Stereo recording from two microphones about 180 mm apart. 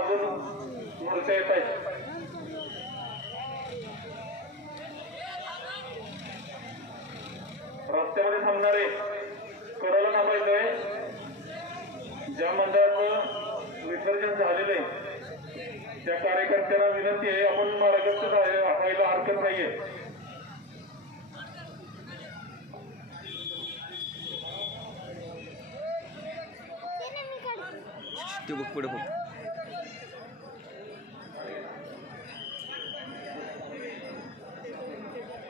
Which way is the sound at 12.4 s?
60° right (ahead or behind).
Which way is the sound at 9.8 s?
60° right (ahead or behind).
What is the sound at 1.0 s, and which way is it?
A man's voice, 60° right (ahead or behind).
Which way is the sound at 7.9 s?
55° right (ahead or behind).